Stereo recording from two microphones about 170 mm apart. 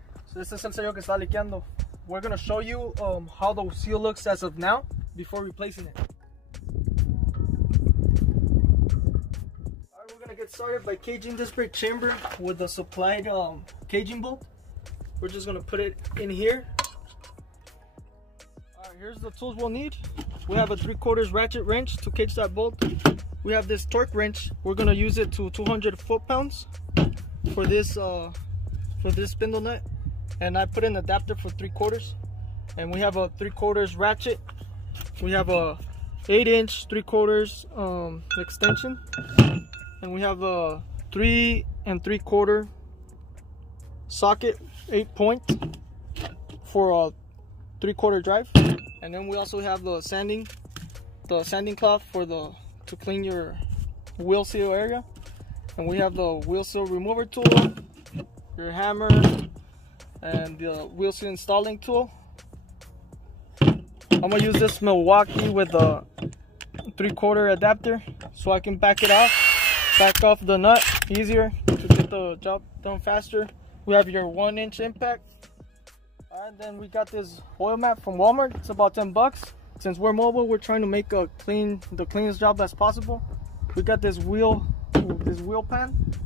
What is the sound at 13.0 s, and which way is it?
Speech, 45° left (ahead or behind).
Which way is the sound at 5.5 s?
40° left (ahead or behind).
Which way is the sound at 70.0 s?
50° left (ahead or behind).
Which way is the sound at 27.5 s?
50° left (ahead or behind).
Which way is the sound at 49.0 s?
60° left (ahead or behind).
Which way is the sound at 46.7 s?
45° left (ahead or behind).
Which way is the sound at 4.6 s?
20° left (ahead or behind).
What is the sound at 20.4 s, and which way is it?
Speech, 35° left (ahead or behind).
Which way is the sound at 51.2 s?
70° left (ahead or behind).